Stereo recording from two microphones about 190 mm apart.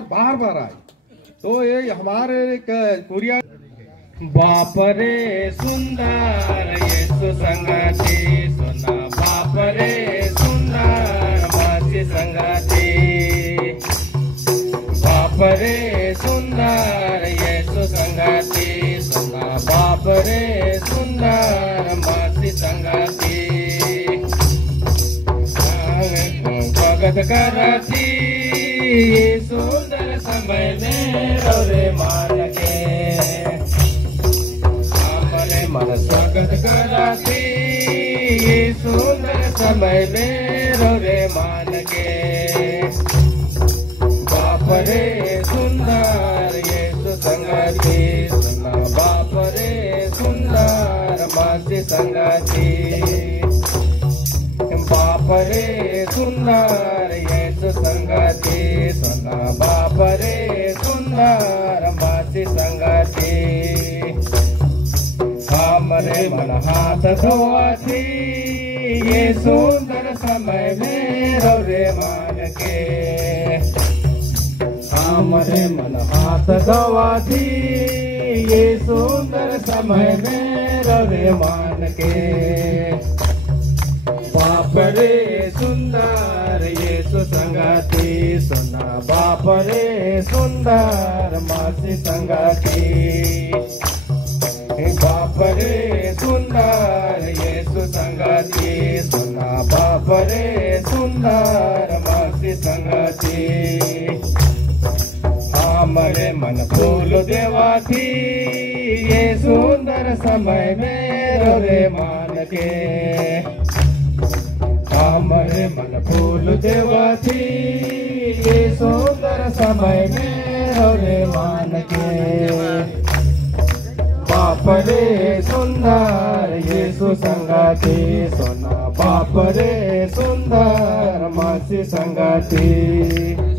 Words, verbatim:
बार बार आए। तो ये हमारे कोरिया बाप रे सुंदर येसु संगति सुना बाप रे सुंदर मासी संगति बाप रे सुंदर येसु संगति सुना बाप रे सुंदर मासी संगति भगत करती सुंदर समय में रे मान के अपने मन स्वागत करती सुंदर समय में रे मान के बाप रे सुंदर येसु संगति सुना बाप रे सुंदर मासी संगति बाप रे सुंदर येसु संगति सुना बाप रे सुंदर मासी संगति हमरे मन हाथ धोती ये सुंदर समय में रे मान के हमरे मन हाथ धोती ये सुंदर समय में रे मान के बाप रे सुंदर येसु संगति सुना बाप रे सुंदर मासी संगति बाप रे सुंदर येसु संगति सुना बाप रे सुंदर मासी संगति हमरे मन फूल देवाती ये सुंदर समय में रे मान के हमरे मन फूल देवती ये सुंदर समय में रे मान के बाप रे सुंदर येसु संगति सुना बाप रे सुंदर मासी संगति।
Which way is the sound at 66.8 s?
50° left (ahead or behind).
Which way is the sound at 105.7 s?
55° left (ahead or behind).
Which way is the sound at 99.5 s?
50° left (ahead or behind).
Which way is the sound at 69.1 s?
55° left (ahead or behind).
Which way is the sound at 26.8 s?
50° left (ahead or behind).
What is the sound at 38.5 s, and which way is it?
Music, 50° left (ahead or behind).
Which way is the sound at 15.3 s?
50° left (ahead or behind).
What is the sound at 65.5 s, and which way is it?
Music, 55° left (ahead or behind).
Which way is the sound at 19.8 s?
55° left (ahead or behind).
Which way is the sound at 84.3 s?
60° right (ahead or behind).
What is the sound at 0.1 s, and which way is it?
A man's voice, 60° left (ahead or behind).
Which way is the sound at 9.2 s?
45° left (ahead or behind).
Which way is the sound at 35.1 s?
55° left (ahead or behind).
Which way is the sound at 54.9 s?
60° left (ahead or behind).